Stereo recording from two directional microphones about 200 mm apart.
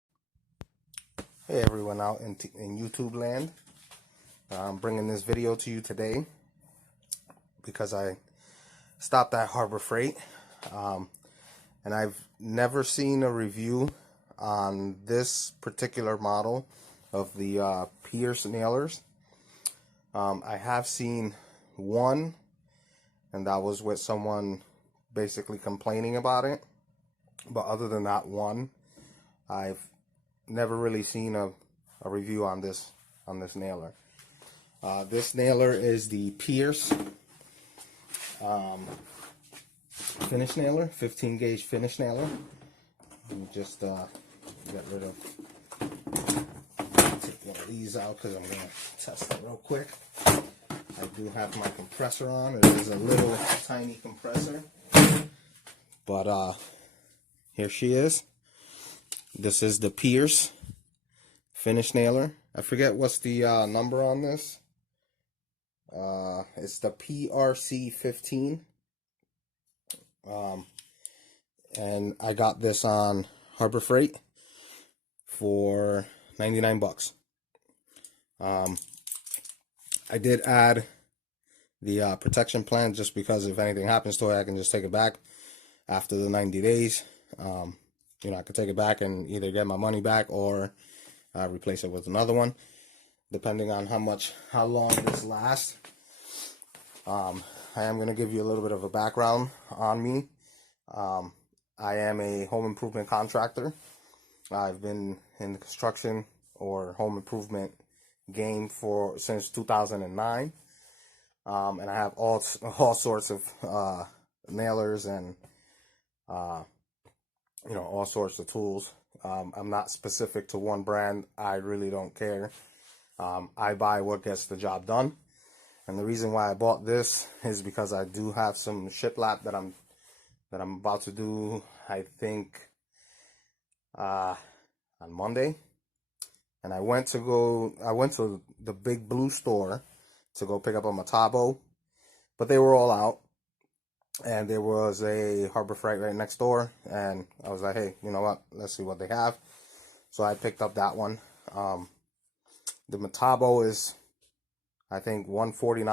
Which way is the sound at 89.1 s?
30° left (ahead or behind).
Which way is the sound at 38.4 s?
45° left (ahead or behind).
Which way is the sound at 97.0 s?
25° left (ahead or behind).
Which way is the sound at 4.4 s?
10° left (ahead or behind).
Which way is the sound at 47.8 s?
70° left (ahead or behind).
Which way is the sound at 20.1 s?
5° left (ahead or behind).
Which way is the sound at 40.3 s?
55° left (ahead or behind).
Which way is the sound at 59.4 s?
35° left (ahead or behind).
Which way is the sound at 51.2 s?
55° left (ahead or behind).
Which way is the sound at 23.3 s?
Centre (ahead or behind).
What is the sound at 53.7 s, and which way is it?
Speech, 70° left (ahead or behind).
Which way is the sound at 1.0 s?
5° left (ahead or behind).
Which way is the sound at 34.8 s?
35° left (ahead or behind).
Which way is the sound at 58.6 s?
30° left (ahead or behind).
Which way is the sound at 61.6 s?
35° left (ahead or behind).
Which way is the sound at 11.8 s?
Centre (ahead or behind).